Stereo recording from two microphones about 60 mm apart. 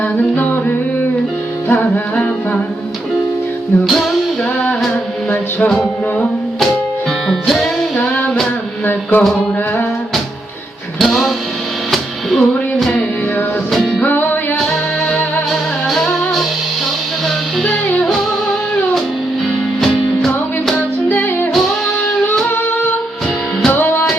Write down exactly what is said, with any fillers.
나는 너를 바라봐. 누군가 한 말처럼 언젠가 만날 거라. 그렇게 우린 헤어진 거야. 정적한 내 홀로 텅 빈 방친 내 홀로 너와의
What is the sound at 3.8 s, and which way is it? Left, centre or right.
Music, centre.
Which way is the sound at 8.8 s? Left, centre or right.
Left.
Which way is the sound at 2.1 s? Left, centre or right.
Left.